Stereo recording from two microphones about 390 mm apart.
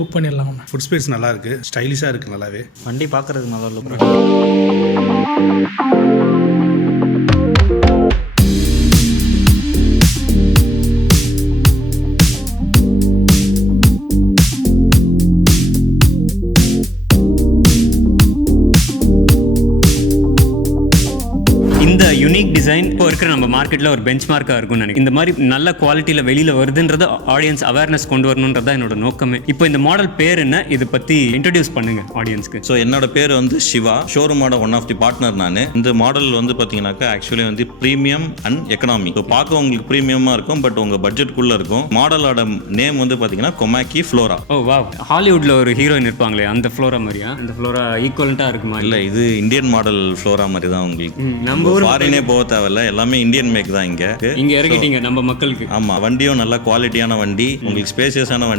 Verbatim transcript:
Book பண்ணிடலாம். Food space நல்லா இருக்கு, ஸ்டைலிஷா இருக்கு, நல்லாவே வண்டி பார்க்கறதுக்கு நல்லா இருக்கு. யூனிக் டிசைன் இப்போ இருக்கிற நம்ம மார்க்கெட்டில் ஒரு பெஞ்ச் மார்க்காக இருக்கும்னு நினைக்கிறேன். இந்த மாதிரி நல்ல குவாலிட்டியில் வெளியில் வருதுன்றத ஆடியன்ஸ் அவேர்னஸ் கொண்டு வரணுன்றதா என்னோட நோக்கமே. இப்போ இந்த மாடல் பேர் என்ன, இதை பற்றி இன்ட்ரடியூஸ் பண்ணுங்க ஆடியன்ஸ்க்கு. ஸோ என்னோட பேர் வந்து Siva, ஷோரூமோட one of the partner நான். இந்த மாடல் வந்து பார்த்தீங்கன்னாக்கா ஆக்சுவலி வந்து ப்ரீமியம் அண்ட் எக்கனாமி. ஸோ பார்க்க உங்களுக்கு ப்ரீமியமாக இருக்கும், பட் உங்கள் பட்ஜெட்குள்ளே இருக்கும். மாடலோட நேம் வந்து பார்த்தீங்கன்னா கொமாக்கி ஃப்ளோரா. ஓ வா, ஹாலிவுட்டில் ஒரு ஹீரோயின் இருப்பாங்களே அந்த ஃப்ளோரா மாதிரியா? அந்த ஃப்ளோரா ஈக்குவலண்ட்டாக இருக்குமா? இல்லை, இது இந்தியன் மாடல் ஃப்ளோரா மாதிரி தான் உங்களுக்கு. நம்ம ஃபாரினே போக தேவையில்ல, எல்லாமே இந்தியன் மேக் தான். இங்க இங்க இறக்கிட்டீங்க நம்ம மக்களுக்கு. ஆமா, வண்டியும் நல்ல குவாலிட்டியான வண்டி, உங்களுக்கு ஸ்பேசியஸான வண்டி.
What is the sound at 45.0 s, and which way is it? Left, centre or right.
Speech, centre.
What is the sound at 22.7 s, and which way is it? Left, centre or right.
Speech, left.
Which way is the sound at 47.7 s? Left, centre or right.
Centre.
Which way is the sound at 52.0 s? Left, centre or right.
Left.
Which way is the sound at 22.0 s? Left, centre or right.
Left.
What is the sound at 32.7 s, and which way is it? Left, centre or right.
Speech, left.